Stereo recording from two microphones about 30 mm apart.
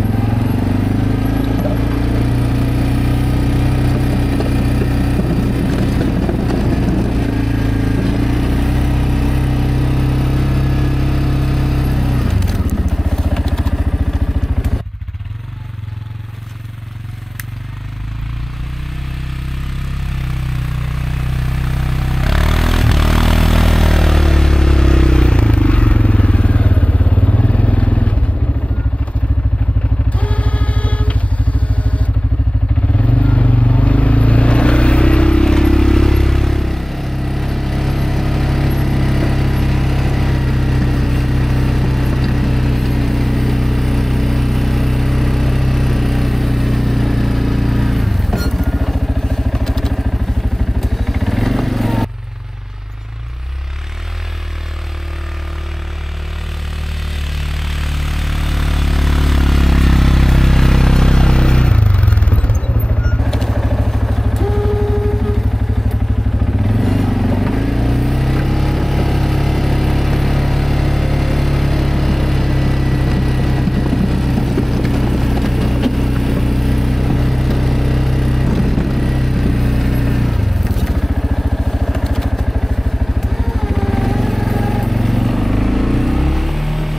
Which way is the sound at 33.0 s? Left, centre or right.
Left.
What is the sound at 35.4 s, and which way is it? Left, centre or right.
Vehicle, left.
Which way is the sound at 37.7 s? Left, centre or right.
Centre.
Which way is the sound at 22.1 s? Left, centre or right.
Centre.